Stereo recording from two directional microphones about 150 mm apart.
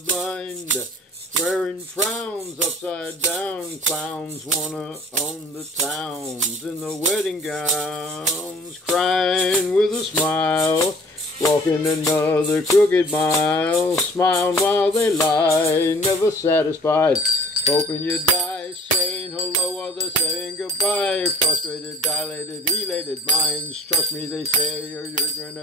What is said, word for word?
blind, wearing frowns upside down. Clowns wanna own the towns in the wedding gowns, crying with a smile, walking another crooked mile, smiling while they lie, never satisfied, hoping you die, saying hello while they're saying goodbye. Frustrated, dilated, elated minds, trust me, they say, or you're gonna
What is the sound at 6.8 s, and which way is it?
Music, 5° left (ahead or behind).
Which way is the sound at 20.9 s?
5° left (ahead or behind).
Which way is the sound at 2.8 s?
5° left (ahead or behind).